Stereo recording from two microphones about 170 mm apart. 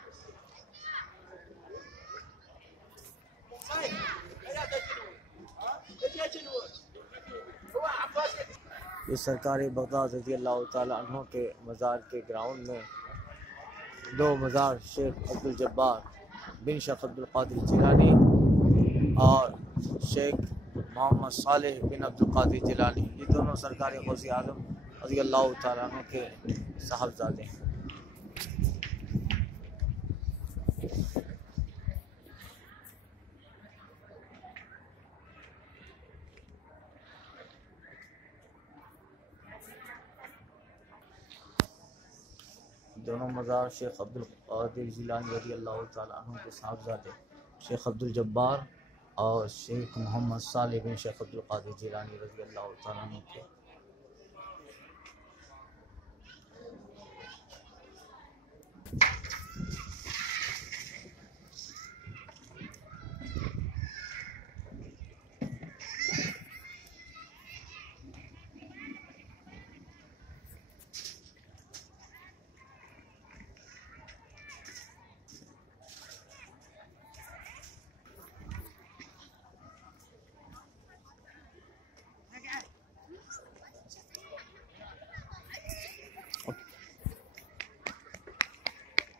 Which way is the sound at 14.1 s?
10° right (ahead or behind).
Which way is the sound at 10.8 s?
20° right (ahead or behind).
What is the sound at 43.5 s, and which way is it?
A man's voice, 10° right (ahead or behind).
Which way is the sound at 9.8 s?
Centre (ahead or behind).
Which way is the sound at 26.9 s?
10° right (ahead or behind).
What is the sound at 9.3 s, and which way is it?
Speech, 15° right (ahead or behind).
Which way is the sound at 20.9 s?
15° right (ahead or behind).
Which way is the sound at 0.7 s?
40° right (ahead or behind).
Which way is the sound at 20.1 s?
15° right (ahead or behind).